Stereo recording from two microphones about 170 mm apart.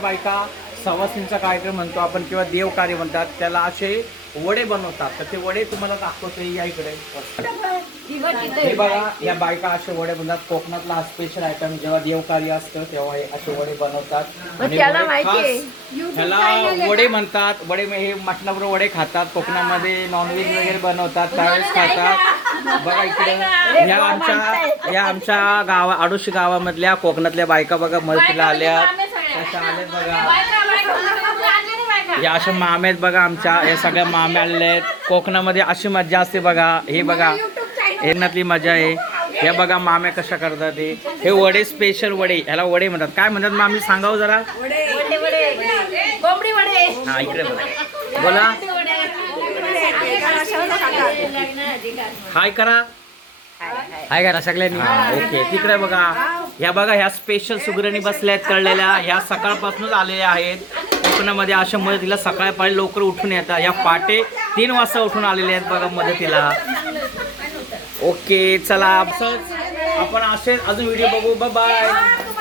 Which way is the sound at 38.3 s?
Centre (ahead or behind).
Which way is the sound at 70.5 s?
20° left (ahead or behind).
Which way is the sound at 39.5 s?
25° left (ahead or behind).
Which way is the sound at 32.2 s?
Centre (ahead or behind).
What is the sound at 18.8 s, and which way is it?
A man's voice, 20° left (ahead or behind).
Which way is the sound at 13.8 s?
30° left (ahead or behind).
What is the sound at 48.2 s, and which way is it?
Chatter, 20° left (ahead or behind).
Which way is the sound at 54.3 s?
15° left (ahead or behind).